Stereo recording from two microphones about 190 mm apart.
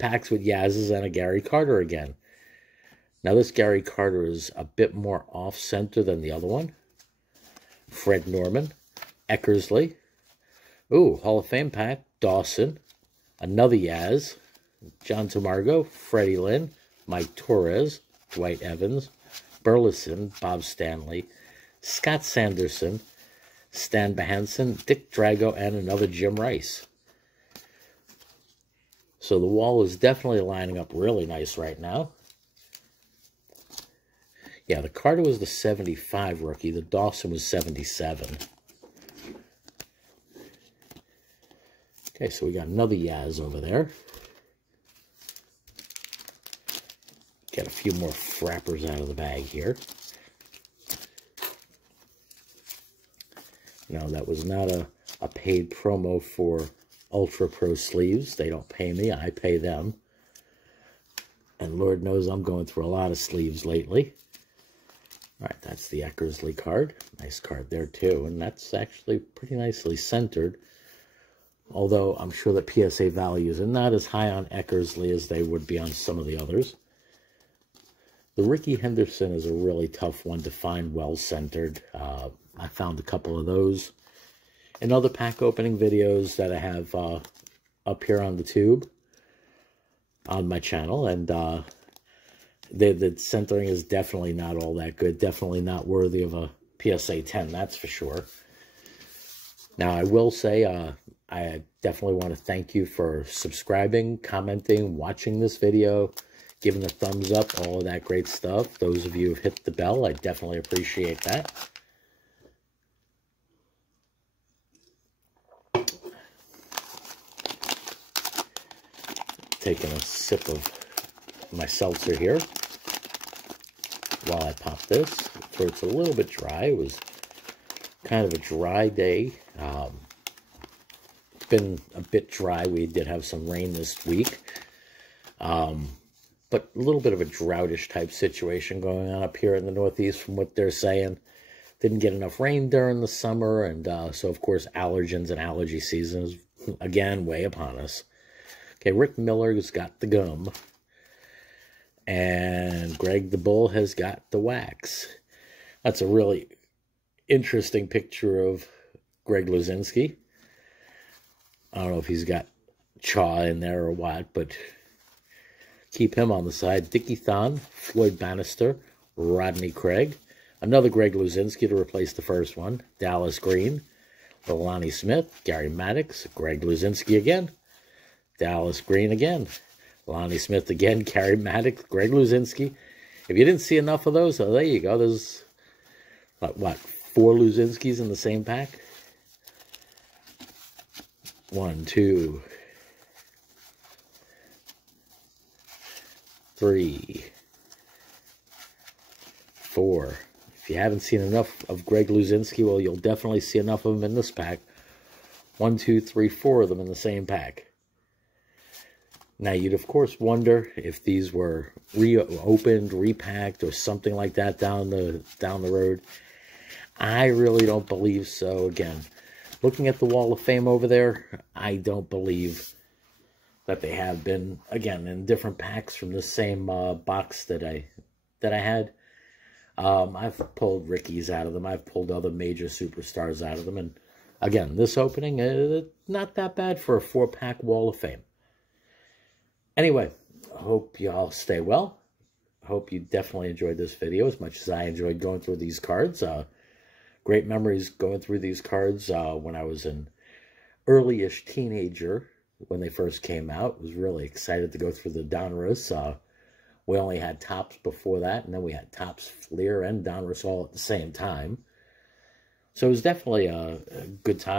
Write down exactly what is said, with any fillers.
packs with Yaz's and a Gary Carter again. Now this Gary Carter is a bit more off-center than the other one. Fred Norman, Eckersley. Ooh, Hall of Fame pack, Dawson. Another Yaz, John Tamargo, Freddie Lynn, Mike Torres, Dwight Evans, Burleson, Bob Stanley, Scott Sanderson, Stan Johansson, Dick Drago, and another Jim Rice. So the wall is definitely lining up really nice right now. Yeah, the Carter was the seventy-five rookie. The Dawson was seventy-seven. Okay, so we got another Yaz over there. Get a few more frappers out of the bag here. No, that was not a, a paid promo for Ultra Pro sleeves. They don't pay me. I pay them. And Lord knows I'm going through a lot of sleeves lately. All right, that's the Eckersley card. Nice card there, too. And that's actually pretty nicely centered. Although I'm sure that P S A values are not as high on Eckersley as they would be on some of the others. The Rickey Henderson is a really tough one to find well-centered. Uh, I found a couple of those in other pack opening videos that I have uh, up here on the tube on my channel. And uh, the, the centering is definitely not all that good. Definitely not worthy of a P S A ten, that's for sure. Now, I will say... Uh, I definitely want to thank you for subscribing, commenting, watching this video, giving a thumbs up, all of that great stuff. Those of you who've hit the bell, I definitely appreciate that. Taking a sip of my seltzer here while I pop this. So it's a little bit dry. It was kind of a dry day. Um, been a bit dry. We did have some rain this week, um, but a little bit of a droughtish type situation going on up here in the Northeast from what they're saying. Didn't get enough rain during the summer, and uh, so of course allergens and allergy season is again way upon us. Okay, Rick Miller's got the gum, and Greg the Bull has got the wax. That's a really interesting picture of Greg Luzinski. I don't know if he's got Chaw in there or what, but keep him on the side. Dickie Thon, Floyd Bannister, Rodney Craig, another Greg Luzinski to replace the first one, Dallas Green, Lonnie Smith, Gary Maddox, Greg Luzinski again, Dallas Green again, Lonnie Smith again, Gary Maddox, Greg Luzinski. If you didn't see enough of those, so there you go. There's, what, what four Luzinskis in the same pack? One, two, three, four. If you haven't seen enough of Greg Luzinski, well, you'll definitely see enough of them in this pack. One, two, three, four of them in the same pack. Now, you'd, of course, wonder if these were reopened, repacked, or something like that down the, down the road. I really don't believe so. Again, looking at the Wall of Fame over there, I don't believe that they have been, again, in different packs from the same uh, box that I that I had. Um, I've pulled Rickies out of them. I've pulled other major superstars out of them. And, again, this opening, uh, not that bad for a four-pack Wall of Fame. Anyway, I hope you all stay well. I hope you definitely enjoyed this video as much as I enjoyed going through these cards. Uh, Great memories going through these cards uh, when I was an early-ish teenager when they first came out. I was really excited to go through the Donruss. Uh, we only had Topps before that, and then we had Topps, Fleer, and Donruss all at the same time. So it was definitely a, a good time.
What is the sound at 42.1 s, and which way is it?
Speech, 20° right (ahead or behind).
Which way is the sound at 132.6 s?
5° right (ahead or behind).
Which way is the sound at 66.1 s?
15° right (ahead or behind).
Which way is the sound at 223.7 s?
10° left (ahead or behind).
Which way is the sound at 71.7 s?
15° right (ahead or behind).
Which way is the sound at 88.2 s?
15° right (ahead or behind).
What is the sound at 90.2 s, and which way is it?
Speech, 10° right (ahead or behind).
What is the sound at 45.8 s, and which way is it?
Crumpling, 60° left (ahead or behind).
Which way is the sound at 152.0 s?
5° right (ahead or behind).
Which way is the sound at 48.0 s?
10° right (ahead or behind).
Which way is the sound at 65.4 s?
15° right (ahead or behind).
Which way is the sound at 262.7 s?
10° left (ahead or behind).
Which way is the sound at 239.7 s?
10° left (ahead or behind).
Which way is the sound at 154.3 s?
Centre (ahead or behind).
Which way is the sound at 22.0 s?
Centre (ahead or behind).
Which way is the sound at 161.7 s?
Centre (ahead or behind).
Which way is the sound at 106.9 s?
Centre (ahead or behind).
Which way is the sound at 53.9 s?
10° right (ahead or behind).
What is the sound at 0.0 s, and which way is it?
Speech, centre (ahead or behind).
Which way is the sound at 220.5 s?
Centre (ahead or behind).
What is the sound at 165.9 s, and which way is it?
Speech, centre (ahead or behind).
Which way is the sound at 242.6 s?
10° left (ahead or behind).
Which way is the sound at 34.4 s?
Centre (ahead or behind).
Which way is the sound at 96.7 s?
Centre (ahead or behind).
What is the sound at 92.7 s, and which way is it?
Speech, 10° right (ahead or behind).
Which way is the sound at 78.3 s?
10° right (ahead or behind).